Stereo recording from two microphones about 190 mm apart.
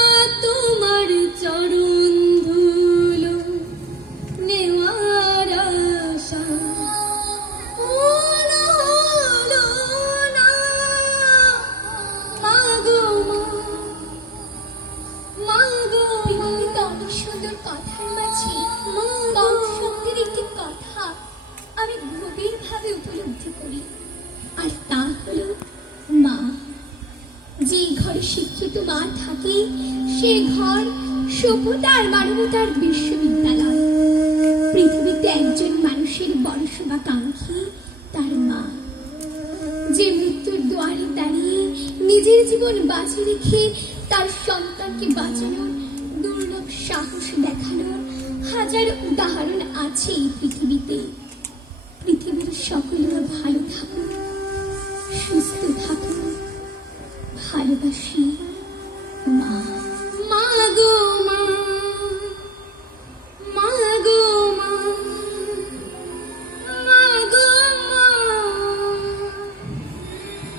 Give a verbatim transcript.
তোমার চরণ ধুলো নেওয়ার আশা হলো না মাগো মাগো। অনেক সুন্দর কথার মাঝে গান শব্দের একটি কথা আমি গভীর ভাবে উপলব্ধি করি, আর তা হলো মা। যে ঘরে শিক্ষিত মা থাকে সে ঘর সভ্যতার মানবতার বিশ্ববিদ্যালয়। পৃথিবীতে একজন মানুষের বড় শুভাকাঙ্ক্ষী তার মা, যে মৃত্যুর দুয়ারে দাঁড়িয়ে নিজের জীবন বাঁচিয়ে রেখে তার সন্তানকে বাঁচানোর দুর্লভ সাহস দেখানোর হাজার উদাহরণ আছে এই পৃথিবীতে। পৃথিবীর সকলেরা ভালো থাকুন, সুস্থ থাকুন, ভালোবাসি মা। মাগো মা, মাগো মা, মাগো মা।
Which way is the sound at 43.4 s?
55° right (ahead or behind).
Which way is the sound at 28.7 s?
55° right (ahead or behind).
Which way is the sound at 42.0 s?
55° right (ahead or behind).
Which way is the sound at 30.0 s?
55° right (ahead or behind).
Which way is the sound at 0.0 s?
55° right (ahead or behind).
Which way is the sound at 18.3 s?
50° right (ahead or behind).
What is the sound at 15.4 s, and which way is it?
Music, 55° right (ahead or behind).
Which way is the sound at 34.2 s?
55° right (ahead or behind).